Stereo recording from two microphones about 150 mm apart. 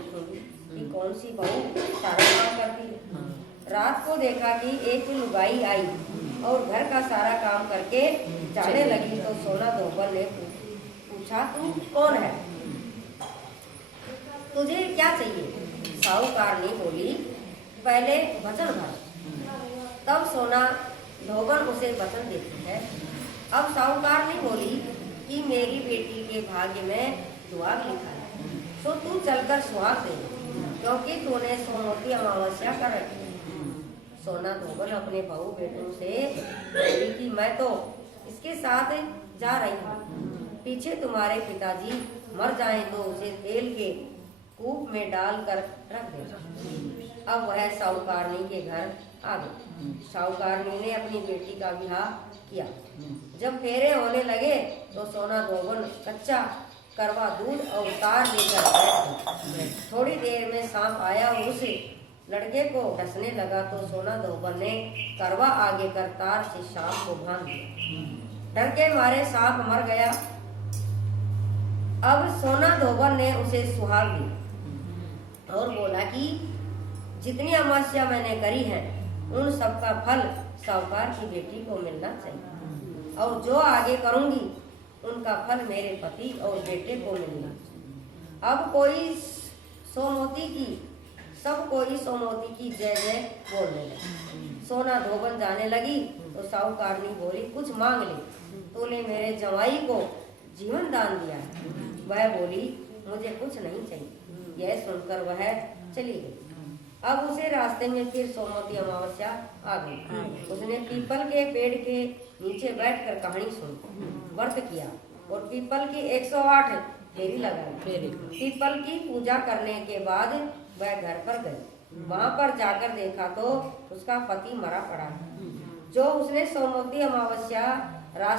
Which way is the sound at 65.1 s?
35° right (ahead or behind).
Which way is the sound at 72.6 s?
40° right (ahead or behind).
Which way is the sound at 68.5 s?
35° right (ahead or behind).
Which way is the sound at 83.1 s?
35° right (ahead or behind).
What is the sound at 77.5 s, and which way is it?
A woman's voice, 35° right (ahead or behind).